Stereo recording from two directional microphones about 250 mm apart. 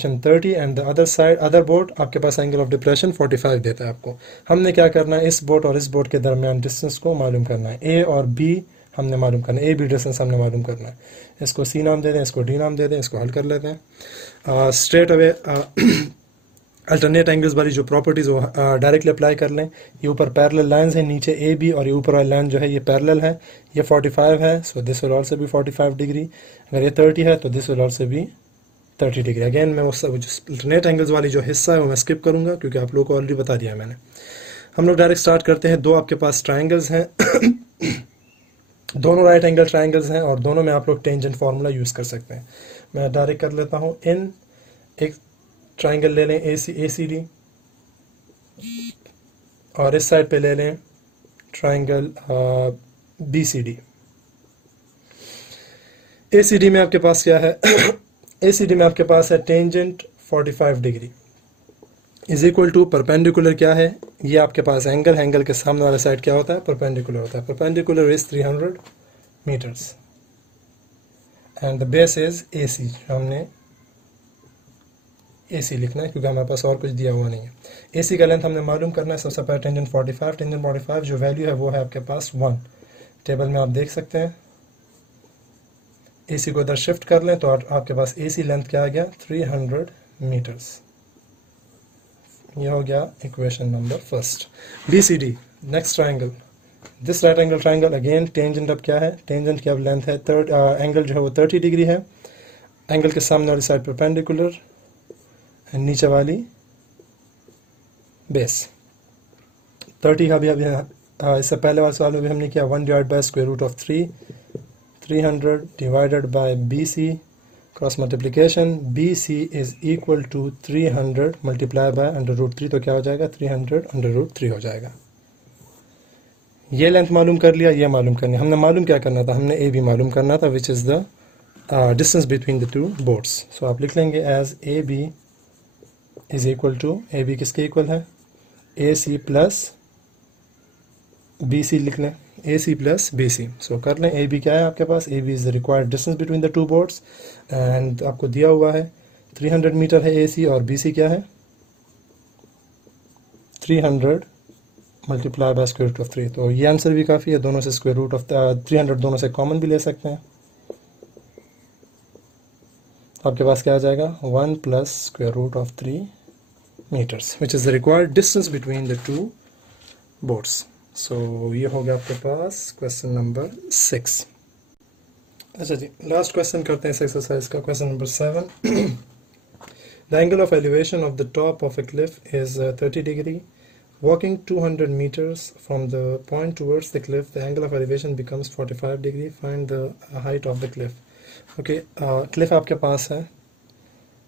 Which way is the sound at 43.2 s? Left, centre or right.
Right.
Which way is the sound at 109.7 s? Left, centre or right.
Right.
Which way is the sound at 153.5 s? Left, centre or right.
Right.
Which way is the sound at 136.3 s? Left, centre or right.
Right.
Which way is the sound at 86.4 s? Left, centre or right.
Right.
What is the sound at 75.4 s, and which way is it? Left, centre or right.
Speech, right.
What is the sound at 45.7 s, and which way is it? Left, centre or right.
Speech, right.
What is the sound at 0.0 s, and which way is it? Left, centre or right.
Speech, right.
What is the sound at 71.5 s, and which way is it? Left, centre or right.
Speech, right.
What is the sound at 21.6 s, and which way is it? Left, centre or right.
Speech, right.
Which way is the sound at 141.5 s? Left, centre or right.
Right.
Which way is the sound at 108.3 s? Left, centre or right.
Right.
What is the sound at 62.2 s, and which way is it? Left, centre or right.
Speech, right.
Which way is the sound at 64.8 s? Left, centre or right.
Right.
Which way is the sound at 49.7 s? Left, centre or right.
Right.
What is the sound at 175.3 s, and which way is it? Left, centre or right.
Speech, right.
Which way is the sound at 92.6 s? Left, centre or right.
Right.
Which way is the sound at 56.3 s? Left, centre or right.
Right.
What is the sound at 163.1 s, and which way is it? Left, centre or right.
Speech, right.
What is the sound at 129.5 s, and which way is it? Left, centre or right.
Speech, right.